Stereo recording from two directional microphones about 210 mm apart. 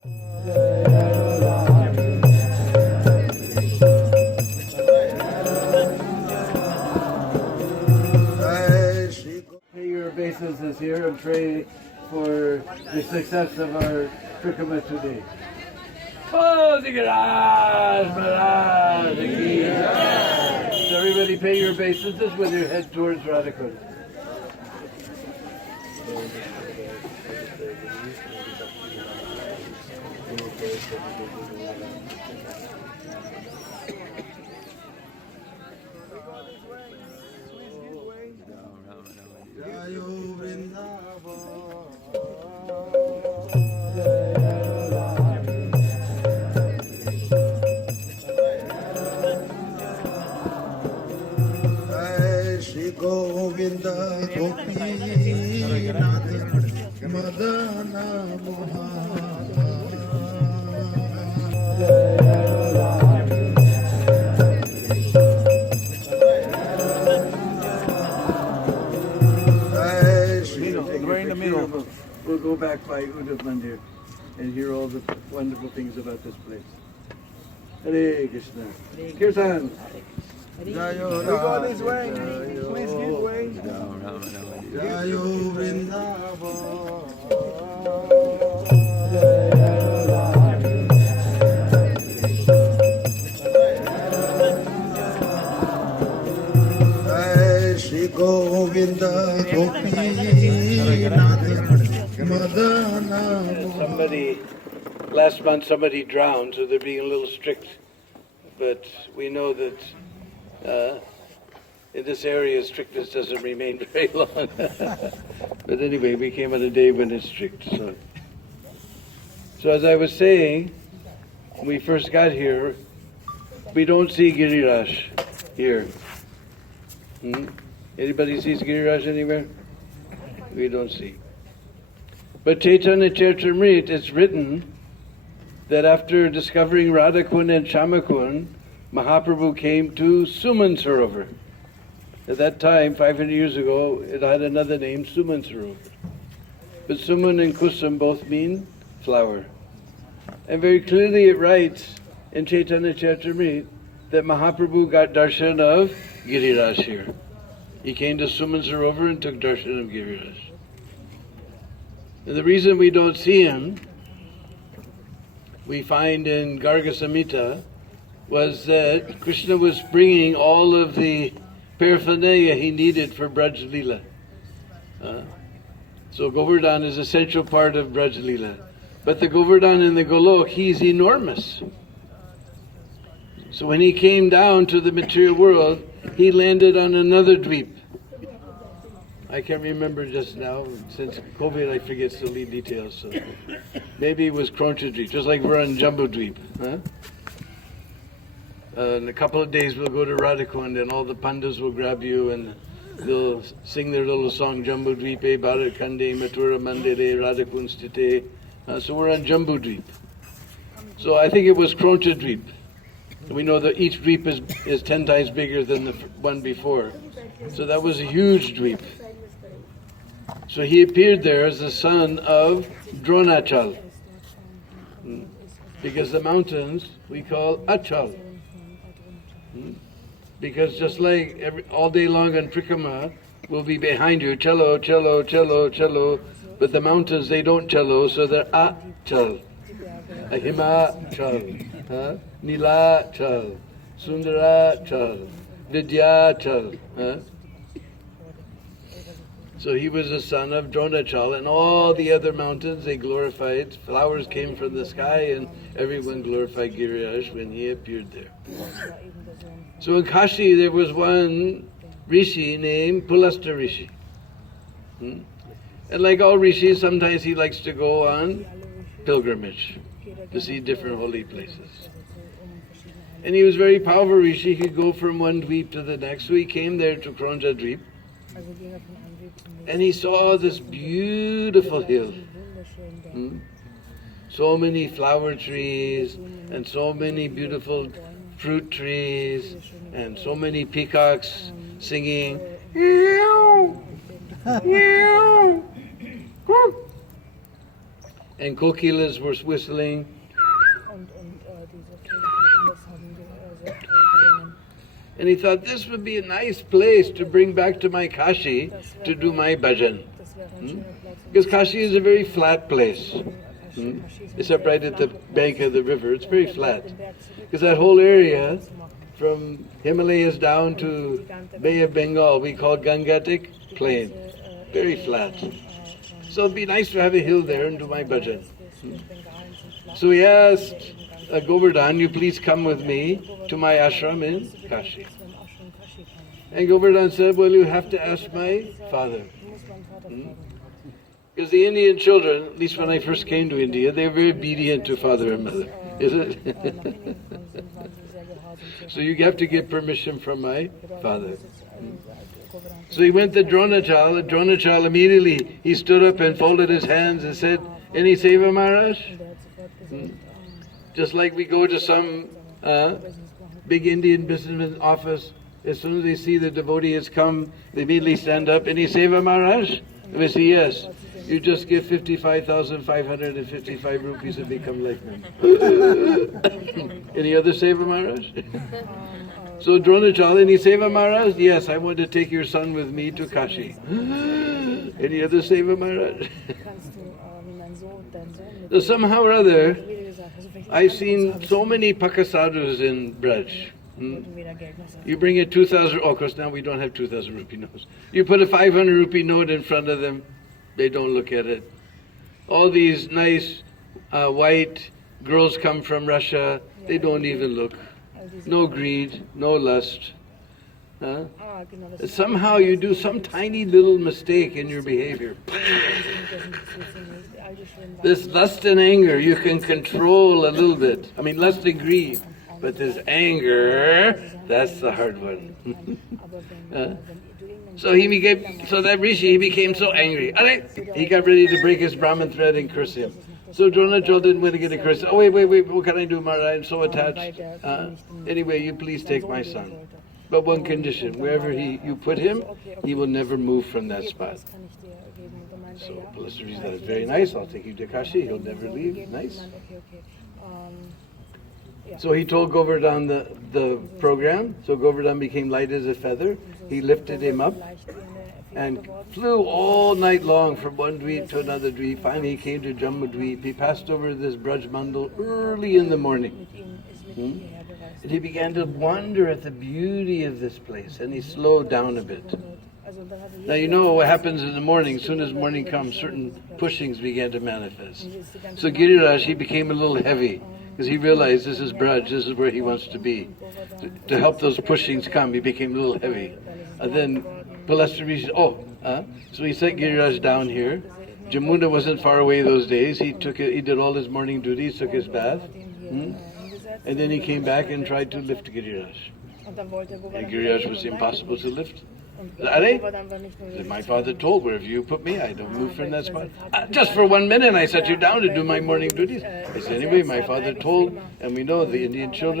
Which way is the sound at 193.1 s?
45° right (ahead or behind).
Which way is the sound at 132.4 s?
50° left (ahead or behind).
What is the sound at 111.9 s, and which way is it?
Speech, 50° left (ahead or behind).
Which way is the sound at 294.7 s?
45° left (ahead or behind).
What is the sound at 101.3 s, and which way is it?
Music, 35° right (ahead or behind).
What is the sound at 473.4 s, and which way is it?
A man's voice, 50° left (ahead or behind).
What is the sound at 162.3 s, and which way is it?
A man's voice, 50° left (ahead or behind).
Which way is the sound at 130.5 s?
50° left (ahead or behind).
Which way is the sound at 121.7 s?
45° left (ahead or behind).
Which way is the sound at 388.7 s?
50° left (ahead or behind).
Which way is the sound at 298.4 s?
45° left (ahead or behind).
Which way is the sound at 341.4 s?
50° left (ahead or behind).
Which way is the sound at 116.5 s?
45° left (ahead or behind).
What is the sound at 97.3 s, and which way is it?
Music, 15° left (ahead or behind).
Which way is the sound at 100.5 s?
30° right (ahead or behind).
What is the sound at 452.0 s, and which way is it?
Speech, 50° left (ahead or behind).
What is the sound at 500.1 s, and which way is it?
A man's voice, 50° left (ahead or behind).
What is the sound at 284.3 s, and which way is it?
A man's voice, 45° left (ahead or behind).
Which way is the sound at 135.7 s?
45° left (ahead or behind).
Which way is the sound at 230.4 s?
50° left (ahead or behind).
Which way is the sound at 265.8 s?
50° left (ahead or behind).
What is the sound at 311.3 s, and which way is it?
A man's voice, 50° left (ahead or behind).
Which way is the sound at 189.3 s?
45° left (ahead or behind).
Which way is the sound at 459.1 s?
45° left (ahead or behind).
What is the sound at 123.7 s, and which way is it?
A man's voice, 50° left (ahead or behind).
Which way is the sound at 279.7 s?
50° left (ahead or behind).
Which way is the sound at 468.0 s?
45° left (ahead or behind).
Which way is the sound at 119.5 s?
45° left (ahead or behind).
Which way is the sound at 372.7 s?
50° left (ahead or behind).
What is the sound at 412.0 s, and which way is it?
A man's voice, 50° left (ahead or behind).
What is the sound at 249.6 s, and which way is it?
A man's voice, 50° left (ahead or behind).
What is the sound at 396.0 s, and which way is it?
A man's voice, 50° left (ahead or behind).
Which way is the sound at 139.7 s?
50° left (ahead or behind).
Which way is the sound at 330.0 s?
50° left (ahead or behind).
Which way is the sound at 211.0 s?
45° left (ahead or behind).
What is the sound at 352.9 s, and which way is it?
A man's voice, 50° left (ahead or behind).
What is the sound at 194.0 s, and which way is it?
A man's voice, 50° left (ahead or behind).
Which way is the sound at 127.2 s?
45° left (ahead or behind).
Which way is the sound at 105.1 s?
45° left (ahead or behind).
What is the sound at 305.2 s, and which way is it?
A man's voice, 50° left (ahead or behind).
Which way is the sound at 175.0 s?
50° left (ahead or behind).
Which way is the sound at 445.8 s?
50° left (ahead or behind).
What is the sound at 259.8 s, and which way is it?
Speech, 50° left (ahead or behind).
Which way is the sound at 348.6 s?
50° left (ahead or behind).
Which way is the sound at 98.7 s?
15° right (ahead or behind).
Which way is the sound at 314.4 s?
50° left (ahead or behind).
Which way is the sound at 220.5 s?
50° left (ahead or behind).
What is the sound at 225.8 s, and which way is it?
Speech, 45° left (ahead or behind).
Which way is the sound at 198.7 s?
50° left (ahead or behind).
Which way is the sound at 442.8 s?
50° left (ahead or behind).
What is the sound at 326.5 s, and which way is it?
A man's voice, 50° left (ahead or behind).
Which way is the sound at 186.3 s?
50° left (ahead or behind).